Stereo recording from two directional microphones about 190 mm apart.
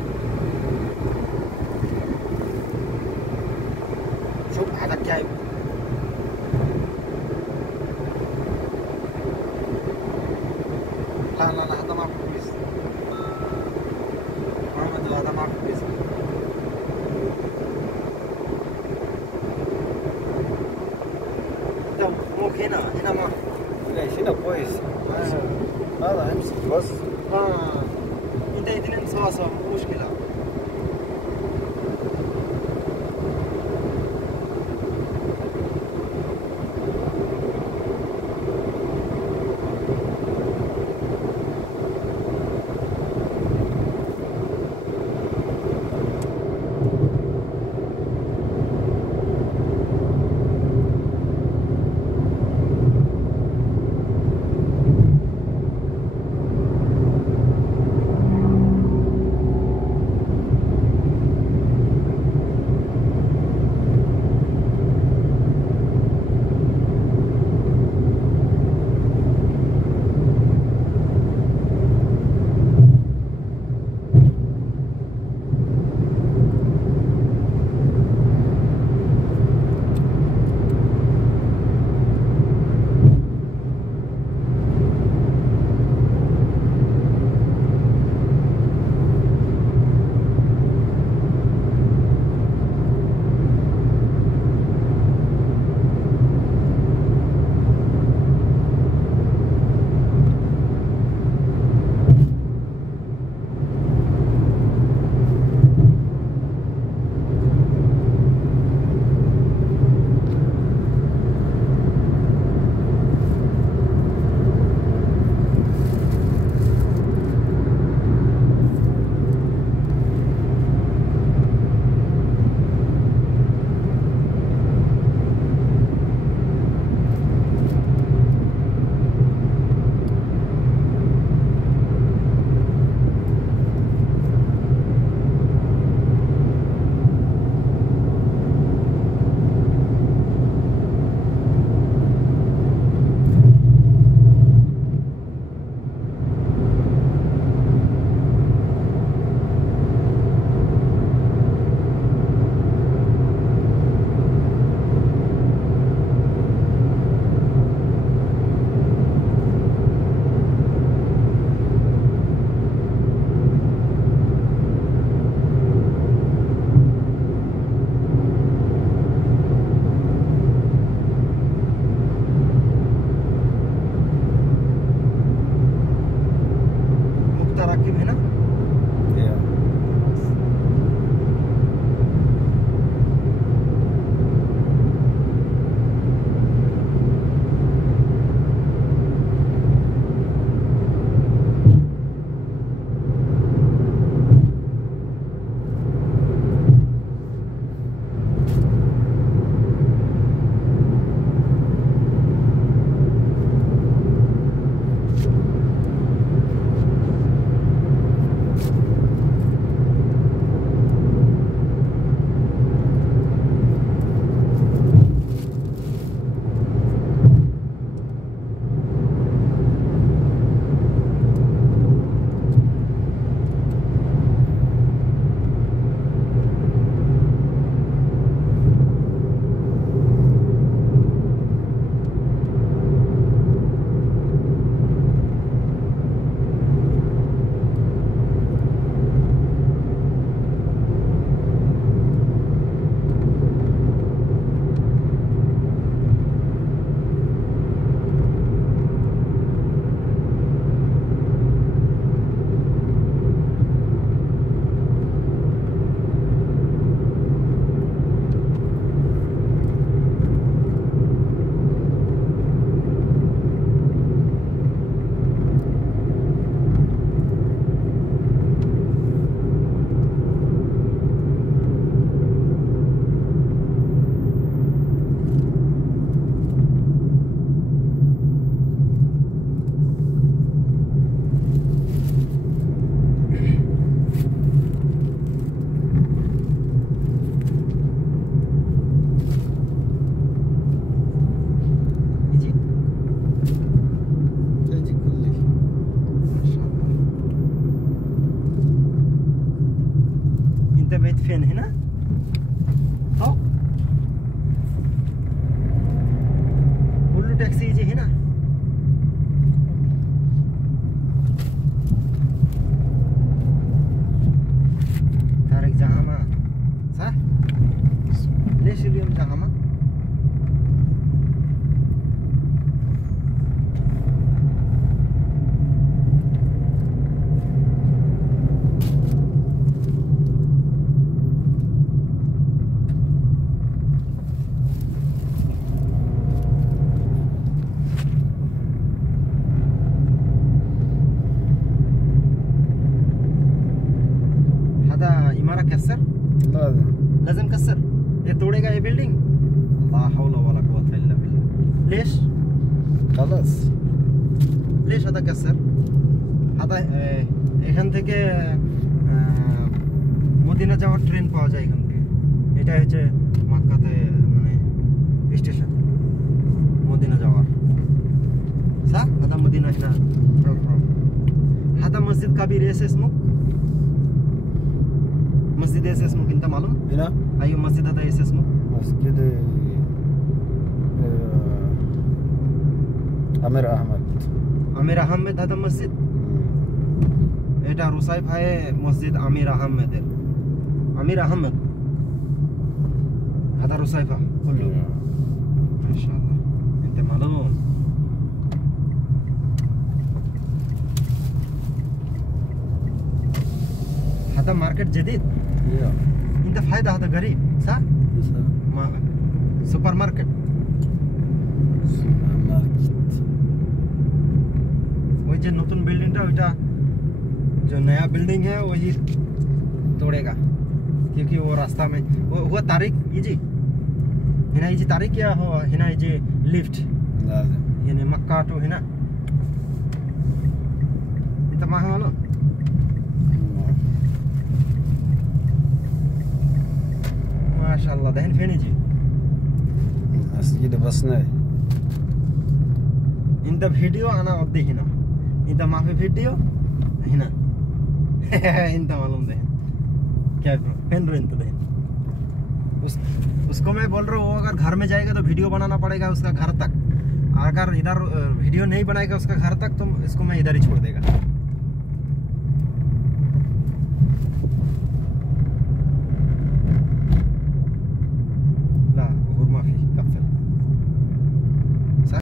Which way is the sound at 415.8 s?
50° right (ahead or behind).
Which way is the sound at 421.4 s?
55° right (ahead or behind).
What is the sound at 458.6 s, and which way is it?
Speech, 55° right (ahead or behind).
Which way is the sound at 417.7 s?
60° right (ahead or behind).